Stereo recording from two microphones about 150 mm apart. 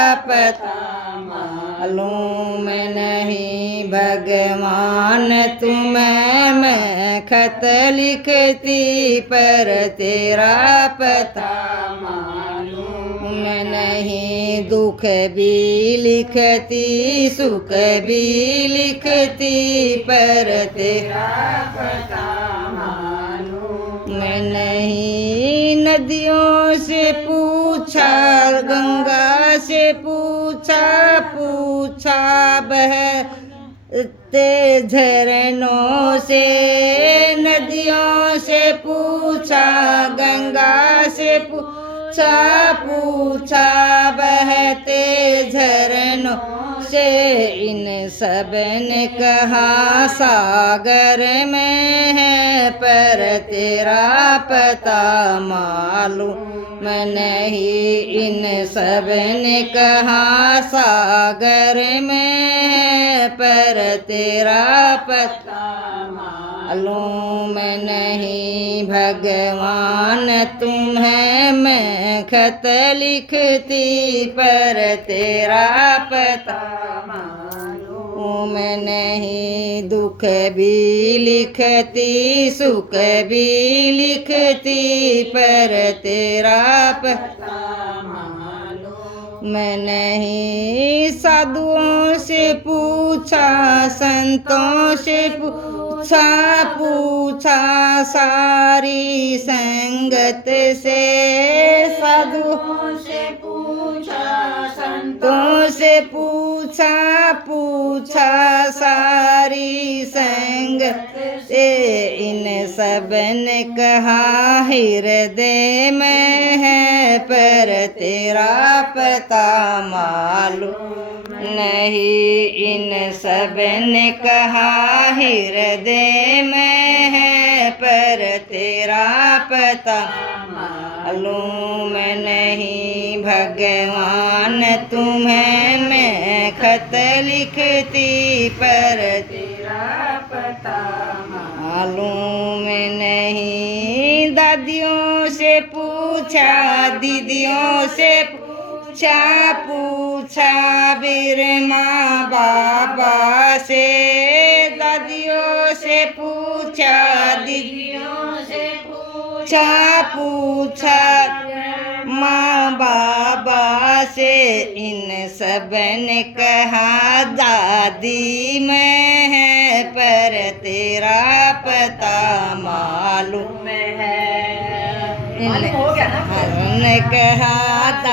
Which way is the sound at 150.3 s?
45° right (ahead or behind).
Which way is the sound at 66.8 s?
40° right (ahead or behind).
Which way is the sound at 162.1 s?
40° right (ahead or behind).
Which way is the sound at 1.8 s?
35° right (ahead or behind).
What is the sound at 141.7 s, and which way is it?
Mantra, 45° right (ahead or behind).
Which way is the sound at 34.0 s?
40° right (ahead or behind).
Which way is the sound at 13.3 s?
35° right (ahead or behind).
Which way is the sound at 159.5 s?
50° right (ahead or behind).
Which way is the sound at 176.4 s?
50° right (ahead or behind).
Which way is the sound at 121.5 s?
35° right (ahead or behind).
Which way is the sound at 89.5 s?
45° right (ahead or behind).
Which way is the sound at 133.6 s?
45° right (ahead or behind).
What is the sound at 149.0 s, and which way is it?
Child singing, 50° right (ahead or behind).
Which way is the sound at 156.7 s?
45° right (ahead or behind).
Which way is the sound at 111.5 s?
45° right (ahead or behind).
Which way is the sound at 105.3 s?
45° right (ahead or behind).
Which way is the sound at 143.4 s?
45° right (ahead or behind).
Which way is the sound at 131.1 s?
40° right (ahead or behind).